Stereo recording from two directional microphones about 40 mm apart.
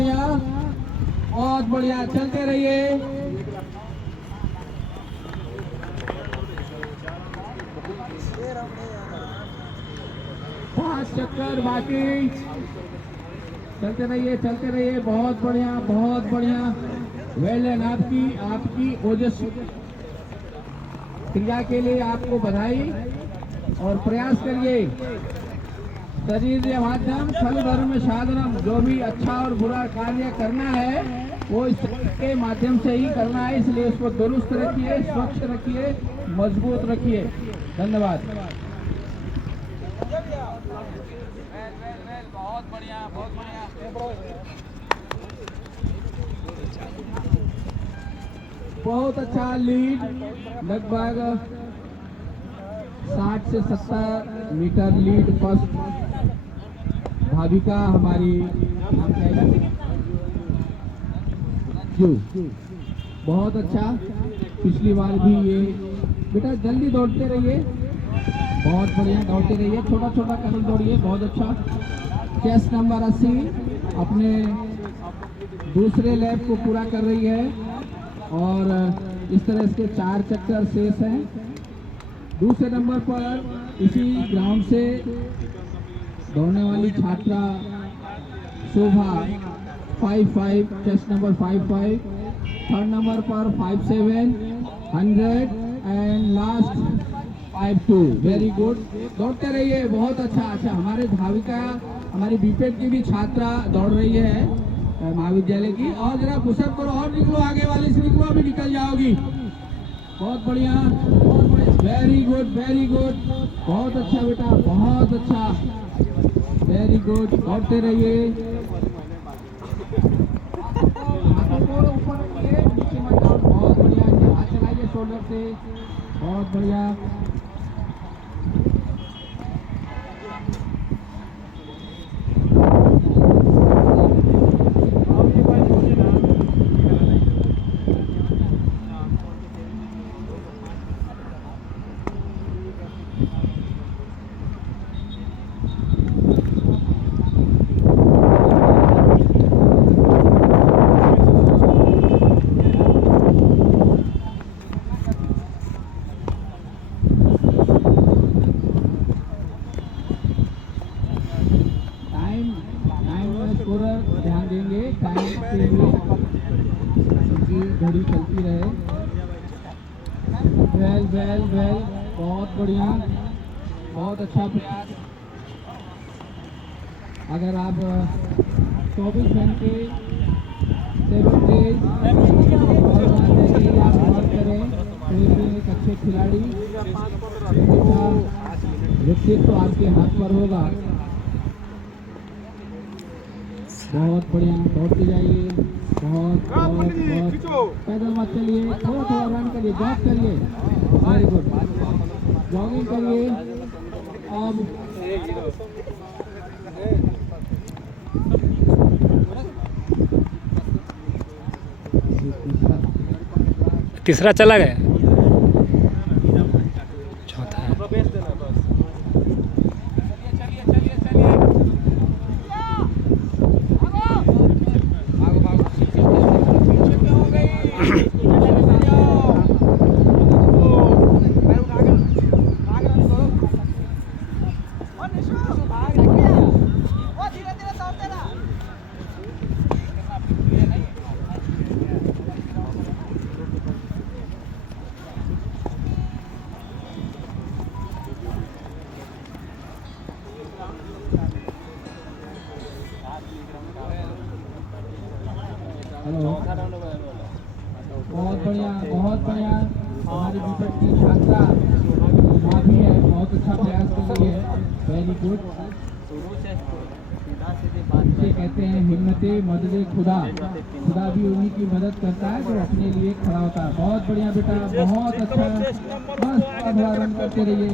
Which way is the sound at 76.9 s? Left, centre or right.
Right.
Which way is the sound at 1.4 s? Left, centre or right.
Centre.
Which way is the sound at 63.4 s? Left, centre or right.
Centre.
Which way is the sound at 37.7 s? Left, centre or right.
Centre.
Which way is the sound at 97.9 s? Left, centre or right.
Centre.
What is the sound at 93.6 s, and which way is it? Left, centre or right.
Speech, centre.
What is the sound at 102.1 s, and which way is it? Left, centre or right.
Speech, centre.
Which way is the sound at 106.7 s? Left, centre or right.
Right.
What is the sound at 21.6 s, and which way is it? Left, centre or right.
Speech, left.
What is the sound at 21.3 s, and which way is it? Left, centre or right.
Speech, left.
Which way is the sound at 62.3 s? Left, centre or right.
Centre.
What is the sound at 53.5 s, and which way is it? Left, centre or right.
Speech, centre.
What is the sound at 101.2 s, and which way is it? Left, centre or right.
Speech, centre.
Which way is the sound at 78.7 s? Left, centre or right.
Centre.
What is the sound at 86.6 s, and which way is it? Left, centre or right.
Speech, centre.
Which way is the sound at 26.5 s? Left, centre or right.
Centre.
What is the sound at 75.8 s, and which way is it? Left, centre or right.
Speech, right.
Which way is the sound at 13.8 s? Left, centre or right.
Left.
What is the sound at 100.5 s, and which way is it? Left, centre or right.
Speech, right.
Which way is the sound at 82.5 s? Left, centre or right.
Right.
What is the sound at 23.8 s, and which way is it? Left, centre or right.
Speech, left.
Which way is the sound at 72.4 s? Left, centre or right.
Centre.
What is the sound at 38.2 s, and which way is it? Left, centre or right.
Vehicle, centre.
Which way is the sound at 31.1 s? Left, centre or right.
Right.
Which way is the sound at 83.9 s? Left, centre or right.
Centre.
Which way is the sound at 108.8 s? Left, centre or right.
Centre.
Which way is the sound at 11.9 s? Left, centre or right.
Left.